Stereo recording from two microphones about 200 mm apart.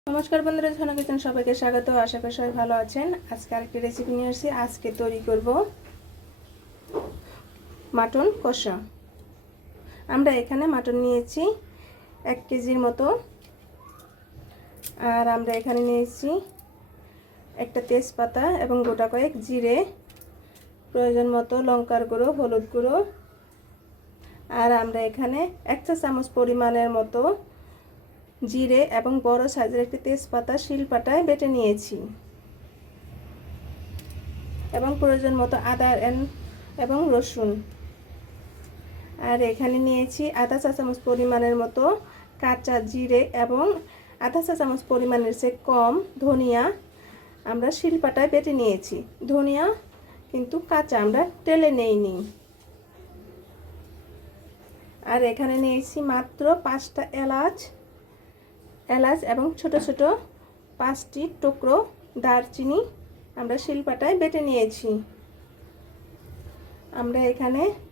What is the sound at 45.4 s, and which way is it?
A woman's voice, 25° left (ahead or behind).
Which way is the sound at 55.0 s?
35° left (ahead or behind).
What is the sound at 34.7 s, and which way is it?
Speech, 30° left (ahead or behind).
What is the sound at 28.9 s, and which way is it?
Speech, 30° left (ahead or behind).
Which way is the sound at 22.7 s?
30° left (ahead or behind).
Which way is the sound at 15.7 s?
15° left (ahead or behind).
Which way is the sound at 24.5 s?
30° left (ahead or behind).